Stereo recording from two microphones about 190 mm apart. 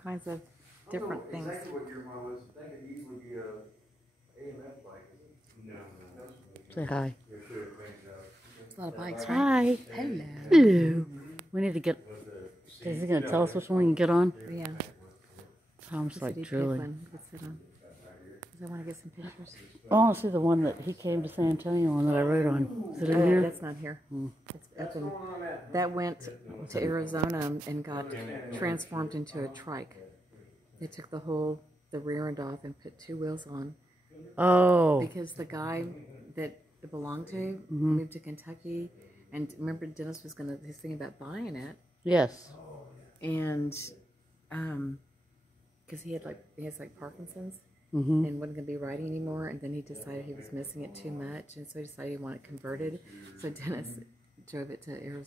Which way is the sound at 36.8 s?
15° right (ahead or behind).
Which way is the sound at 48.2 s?
10° right (ahead or behind).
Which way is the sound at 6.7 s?
5° left (ahead or behind).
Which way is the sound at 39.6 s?
5° right (ahead or behind).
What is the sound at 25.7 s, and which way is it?
Speech, 20° right (ahead or behind).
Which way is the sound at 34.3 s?
10° right (ahead or behind).